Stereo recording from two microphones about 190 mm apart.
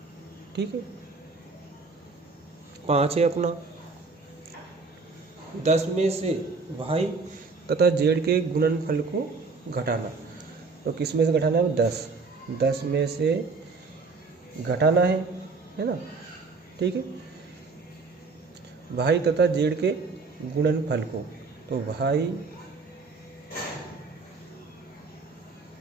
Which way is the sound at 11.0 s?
60° right (ahead or behind).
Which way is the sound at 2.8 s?
30° right (ahead or behind).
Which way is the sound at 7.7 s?
55° right (ahead or behind).